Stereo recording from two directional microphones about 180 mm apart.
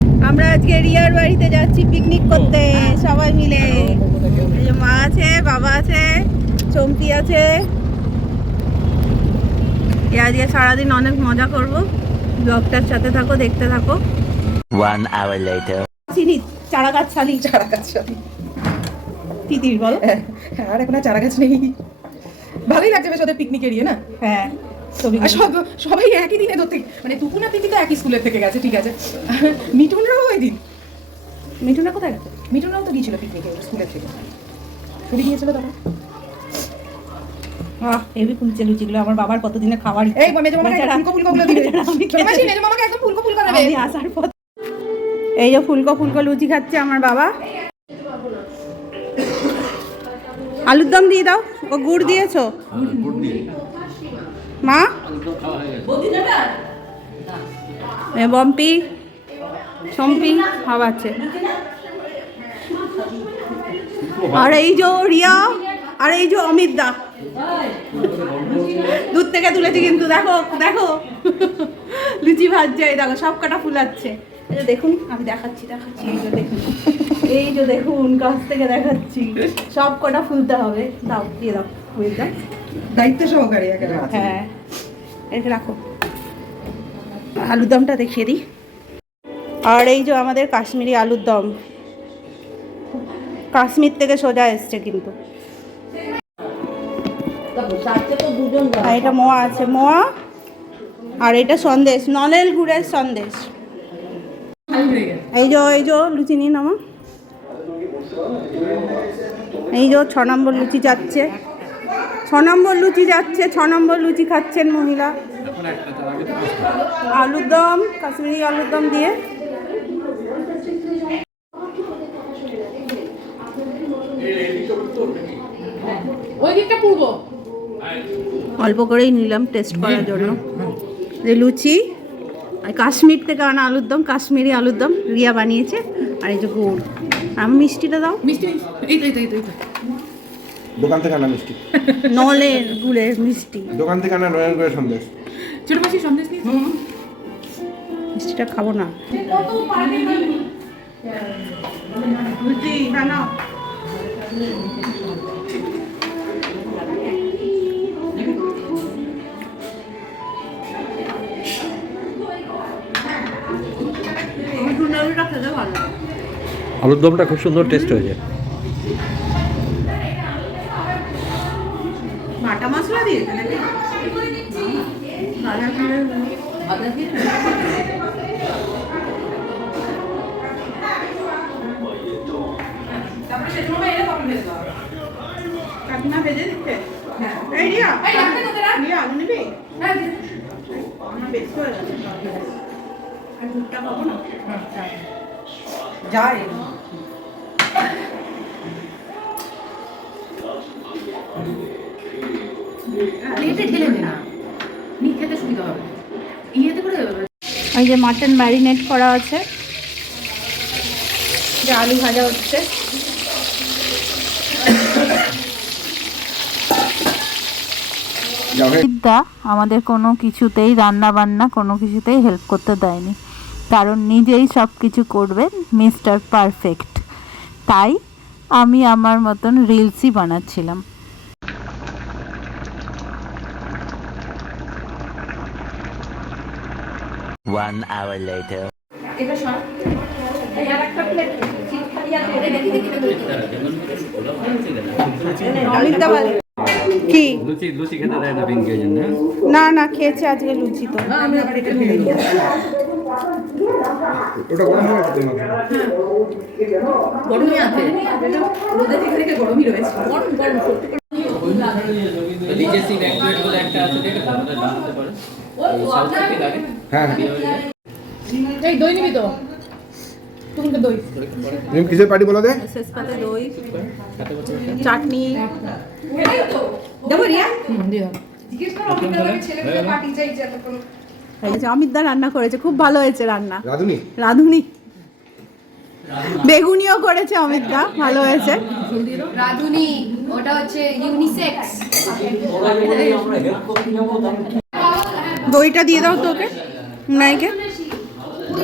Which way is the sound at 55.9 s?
35° right (ahead or behind).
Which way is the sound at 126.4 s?
75° right (ahead or behind).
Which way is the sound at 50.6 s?
10° left (ahead or behind).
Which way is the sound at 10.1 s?
5° left (ahead or behind).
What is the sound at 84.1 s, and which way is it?
A woman's voice, 5° left (ahead or behind).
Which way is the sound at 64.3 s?
15° left (ahead or behind).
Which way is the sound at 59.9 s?
10° left (ahead or behind).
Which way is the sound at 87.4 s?
15° left (ahead or behind).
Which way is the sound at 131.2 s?
5° right (ahead or behind).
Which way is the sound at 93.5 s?
5° left (ahead or behind).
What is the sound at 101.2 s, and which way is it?
A woman's voice, 5° right (ahead or behind).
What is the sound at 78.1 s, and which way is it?
A woman's voice, 10° right (ahead or behind).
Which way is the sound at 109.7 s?
5° left (ahead or behind).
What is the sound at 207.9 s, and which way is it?
Frying, 5° left (ahead or behind).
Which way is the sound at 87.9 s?
5° right (ahead or behind).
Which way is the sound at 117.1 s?
10° left (ahead or behind).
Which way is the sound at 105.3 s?
20° left (ahead or behind).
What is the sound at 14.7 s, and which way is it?
Speech, centre (ahead or behind).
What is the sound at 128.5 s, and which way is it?
A man's voice, centre (ahead or behind).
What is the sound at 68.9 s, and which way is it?
A woman's voice, 5° left (ahead or behind).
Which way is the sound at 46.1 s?
5° left (ahead or behind).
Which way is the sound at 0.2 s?
5° left (ahead or behind).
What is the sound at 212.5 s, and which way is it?
Frying, centre (ahead or behind).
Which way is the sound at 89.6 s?
Centre (ahead or behind).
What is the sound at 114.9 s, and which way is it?
A woman's voice, 15° left (ahead or behind).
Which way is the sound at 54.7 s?
5° left (ahead or behind).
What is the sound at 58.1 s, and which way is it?
A woman's voice, 5° left (ahead or behind).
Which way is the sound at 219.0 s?
25° left (ahead or behind).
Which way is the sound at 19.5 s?
5° left (ahead or behind).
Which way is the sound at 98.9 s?
5° left (ahead or behind).